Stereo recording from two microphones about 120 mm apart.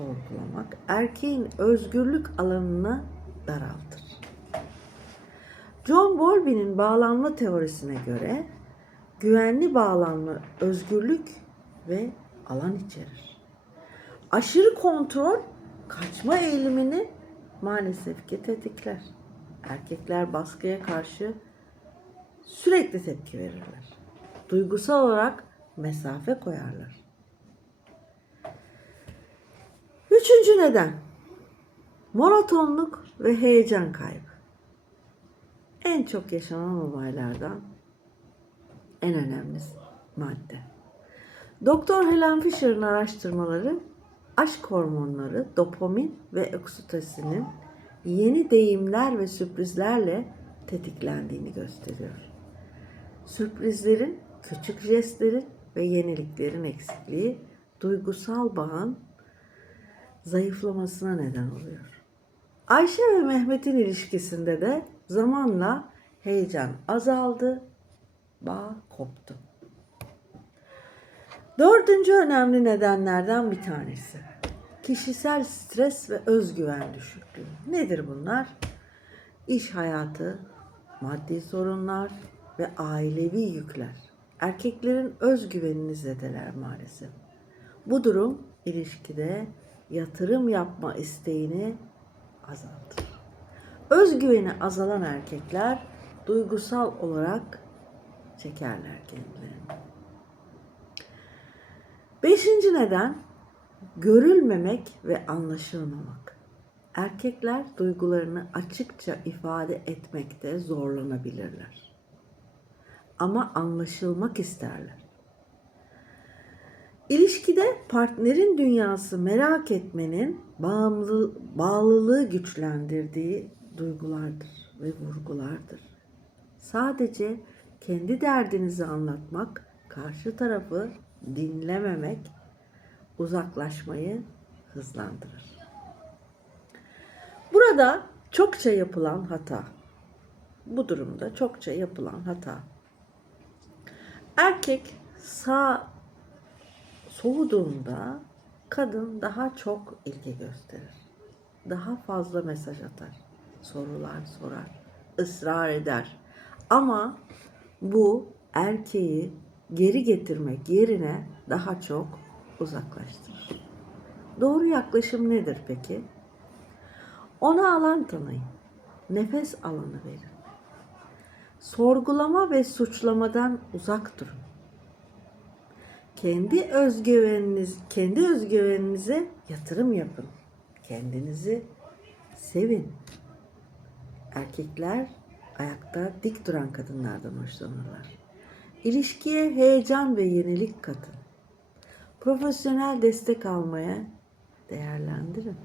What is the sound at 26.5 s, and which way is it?
Speech, 30° left (ahead or behind).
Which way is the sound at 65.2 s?
25° left (ahead or behind).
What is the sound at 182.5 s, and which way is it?
A woman's voice, 25° left (ahead or behind).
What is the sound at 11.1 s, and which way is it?
Speech, 35° right (ahead or behind).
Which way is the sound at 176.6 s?
15° left (ahead or behind).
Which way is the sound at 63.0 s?
20° left (ahead or behind).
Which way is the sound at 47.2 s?
35° left (ahead or behind).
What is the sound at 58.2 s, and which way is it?
Speech, 25° left (ahead or behind).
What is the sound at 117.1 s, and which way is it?
Speech, 20° left (ahead or behind).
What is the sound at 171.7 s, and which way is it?
A woman's voice, 15° left (ahead or behind).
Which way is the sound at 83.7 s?
25° left (ahead or behind).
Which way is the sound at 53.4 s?
30° left (ahead or behind).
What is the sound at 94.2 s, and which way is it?
Speech, 25° left (ahead or behind).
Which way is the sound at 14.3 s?
25° left (ahead or behind).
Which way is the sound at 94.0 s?
35° left (ahead or behind).